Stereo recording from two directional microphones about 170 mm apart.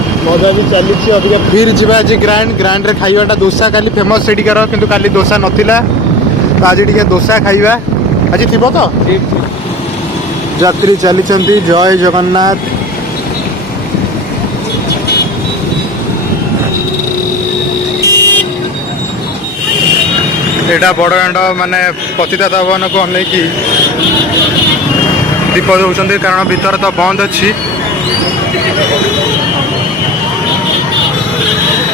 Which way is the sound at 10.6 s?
20° right (ahead or behind).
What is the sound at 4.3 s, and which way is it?
Speech, 10° left (ahead or behind).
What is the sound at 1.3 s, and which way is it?
Speech, 35° left (ahead or behind).